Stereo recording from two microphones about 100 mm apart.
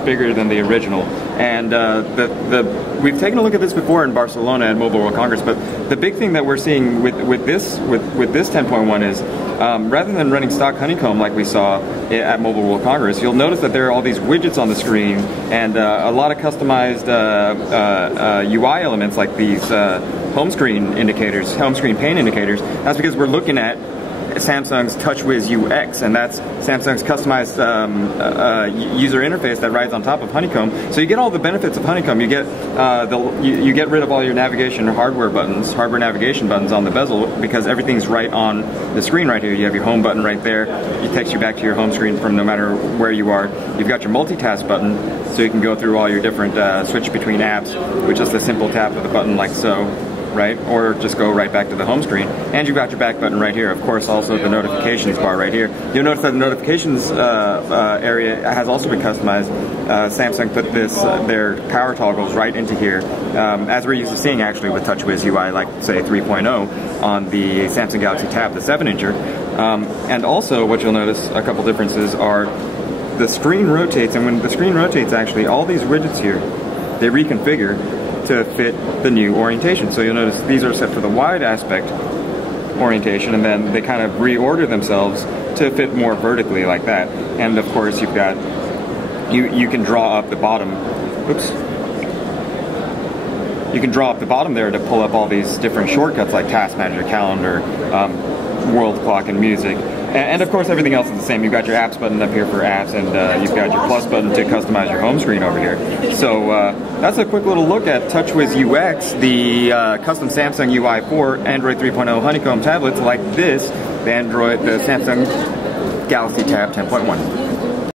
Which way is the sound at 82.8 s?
15° left (ahead or behind).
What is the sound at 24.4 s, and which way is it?
Speech, 15° left (ahead or behind).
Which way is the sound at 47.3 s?
15° left (ahead or behind).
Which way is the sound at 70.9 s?
15° left (ahead or behind).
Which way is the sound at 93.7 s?
15° left (ahead or behind).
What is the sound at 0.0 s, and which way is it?
Speech, 5° left (ahead or behind).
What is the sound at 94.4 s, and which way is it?
Speech, 10° left (ahead or behind).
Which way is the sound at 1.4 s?
15° left (ahead or behind).